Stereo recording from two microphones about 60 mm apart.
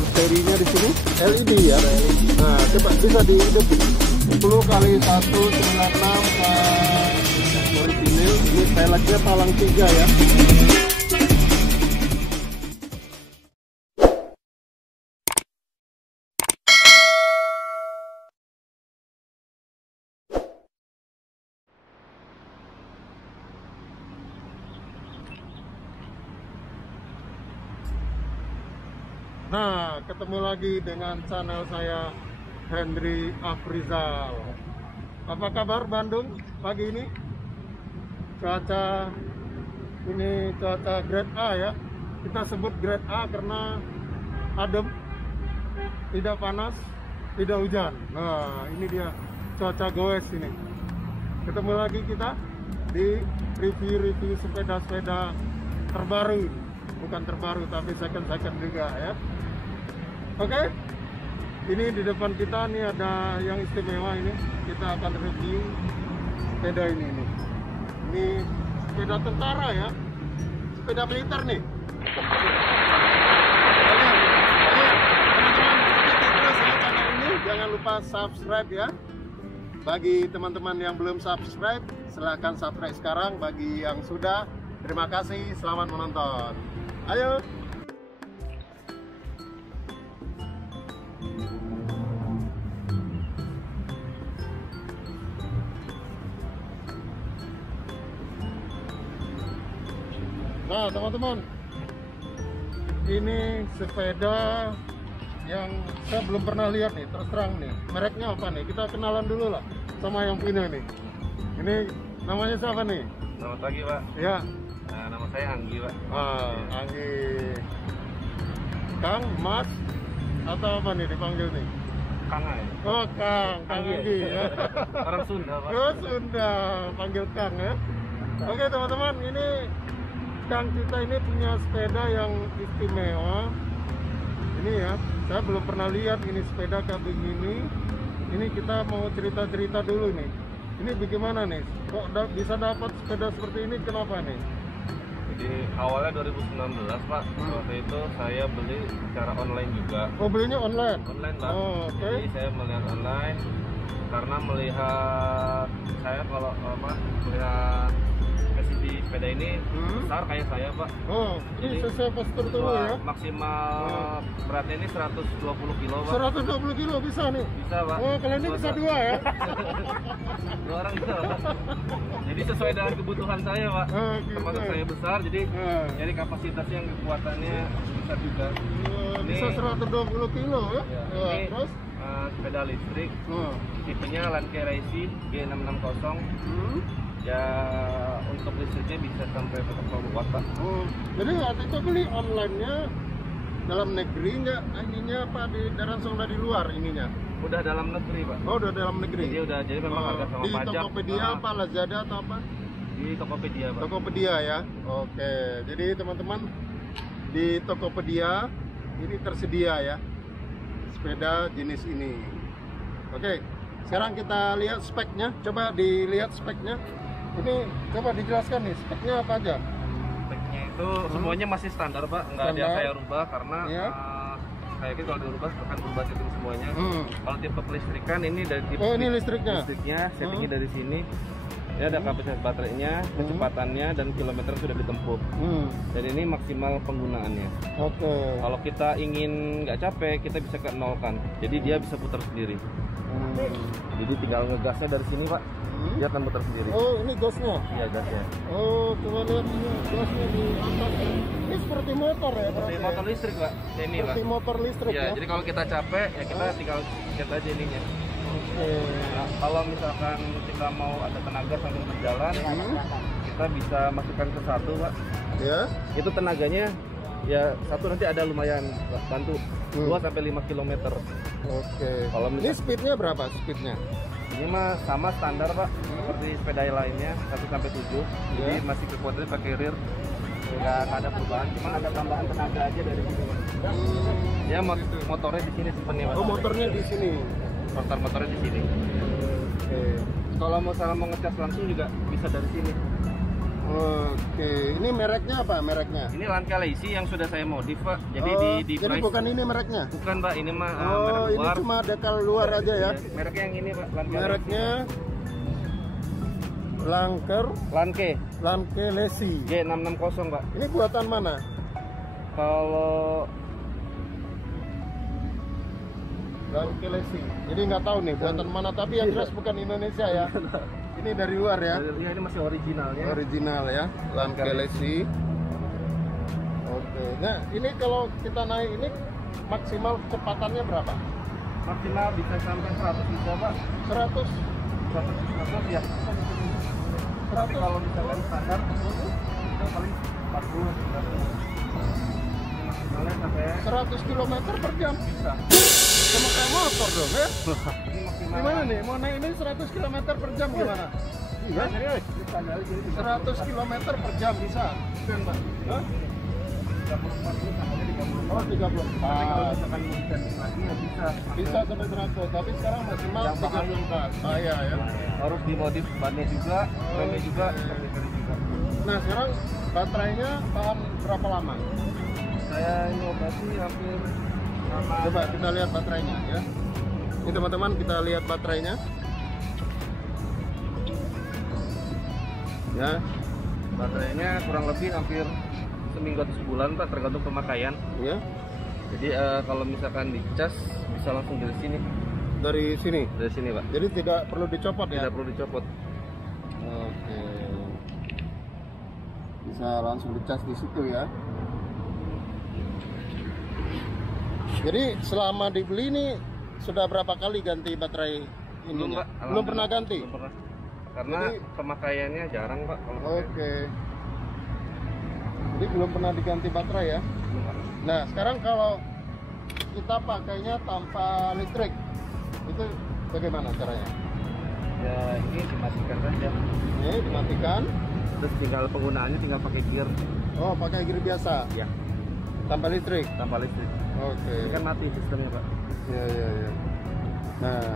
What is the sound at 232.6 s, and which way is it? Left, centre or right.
Speech, right.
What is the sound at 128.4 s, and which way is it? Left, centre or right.
Speech, centre.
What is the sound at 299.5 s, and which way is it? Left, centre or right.
Speech, left.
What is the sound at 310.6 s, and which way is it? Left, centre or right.
Speech, left.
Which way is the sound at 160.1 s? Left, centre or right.
Right.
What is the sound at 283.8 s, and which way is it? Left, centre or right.
Speech, centre.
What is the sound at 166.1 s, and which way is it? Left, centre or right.
Speech, centre.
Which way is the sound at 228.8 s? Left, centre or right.
Centre.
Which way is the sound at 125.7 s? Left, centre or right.
Left.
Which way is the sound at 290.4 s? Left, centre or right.
Centre.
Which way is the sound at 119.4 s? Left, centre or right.
Left.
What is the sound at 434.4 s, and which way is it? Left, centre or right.
Speech, right.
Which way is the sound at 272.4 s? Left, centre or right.
Left.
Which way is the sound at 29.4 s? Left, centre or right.
Left.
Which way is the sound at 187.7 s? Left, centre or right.
Centre.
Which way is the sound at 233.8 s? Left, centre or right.
Right.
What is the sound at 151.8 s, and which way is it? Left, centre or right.
Speech, centre.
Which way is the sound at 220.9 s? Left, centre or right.
Centre.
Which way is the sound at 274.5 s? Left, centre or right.
Right.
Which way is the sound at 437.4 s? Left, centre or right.
Left.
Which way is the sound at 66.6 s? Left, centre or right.
Centre.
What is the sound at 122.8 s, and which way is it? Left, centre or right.
Speech, left.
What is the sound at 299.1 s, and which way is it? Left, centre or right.
Speech, left.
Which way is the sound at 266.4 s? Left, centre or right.
Right.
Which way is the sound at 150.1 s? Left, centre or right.
Left.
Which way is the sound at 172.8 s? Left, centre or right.
Centre.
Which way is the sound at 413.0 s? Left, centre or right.
Left.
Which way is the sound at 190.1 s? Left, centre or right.
Centre.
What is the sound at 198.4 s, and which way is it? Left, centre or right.
Speech, centre.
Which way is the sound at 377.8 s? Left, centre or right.
Left.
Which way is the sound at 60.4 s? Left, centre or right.
Left.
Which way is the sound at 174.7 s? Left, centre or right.
Centre.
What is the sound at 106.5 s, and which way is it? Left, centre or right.
Speech, centre.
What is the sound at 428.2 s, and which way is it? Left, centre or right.
Speech, right.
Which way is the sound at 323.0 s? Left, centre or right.
Left.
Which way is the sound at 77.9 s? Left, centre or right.
Centre.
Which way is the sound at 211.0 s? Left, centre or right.
Centre.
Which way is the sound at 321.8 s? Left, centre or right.
Right.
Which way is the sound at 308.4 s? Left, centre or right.
Left.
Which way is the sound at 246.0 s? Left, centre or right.
Right.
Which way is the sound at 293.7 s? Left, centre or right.
Left.